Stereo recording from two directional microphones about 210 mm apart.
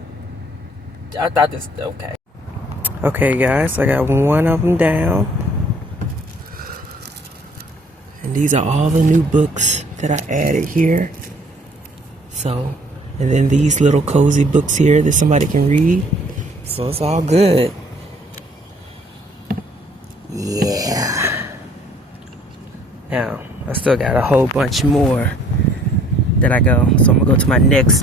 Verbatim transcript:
I thought this, okay. Okay guys, I got one of them down. And these are all the new books that I added here. So, and then these little cozy books here that somebody can read. So it's all good. Yeah. Now, I still got a whole bunch more that I go. So I'm gonna go to my next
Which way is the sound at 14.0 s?
35° right (ahead or behind).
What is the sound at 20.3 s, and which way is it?
Snoring, 15° right (ahead or behind).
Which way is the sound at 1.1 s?
20° right (ahead or behind).